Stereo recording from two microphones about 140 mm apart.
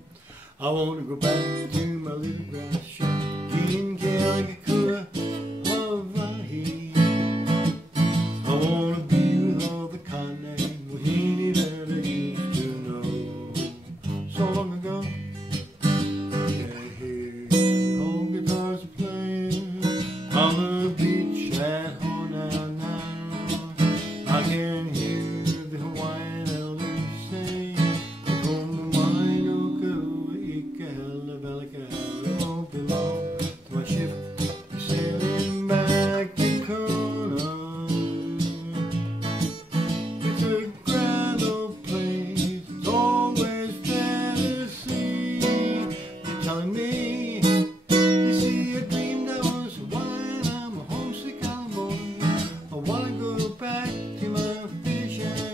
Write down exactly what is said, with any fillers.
I wanna go back to my little grass shack in Calicut, Hawaii. I wanna be with all the kind Wahine that I used to know so long ago. Yeah, hear old guitars playing on the beach at Honolulu. I can hear the Hawaiian elders say, "From the Mainoka, Ika, Velika, I won't belong to my ship sailing back to Kona." It's a grand old place, it's always fantasy. They're telling me they see a dream that was wine. I'm a homesick cowboy. I wanna go back to my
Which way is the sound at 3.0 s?
30° right (ahead or behind).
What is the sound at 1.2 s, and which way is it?
Speech, 30° right (ahead or behind).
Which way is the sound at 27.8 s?
35° right (ahead or behind).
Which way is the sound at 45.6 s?
45° right (ahead or behind).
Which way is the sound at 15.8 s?
35° right (ahead or behind).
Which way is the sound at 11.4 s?
35° right (ahead or behind).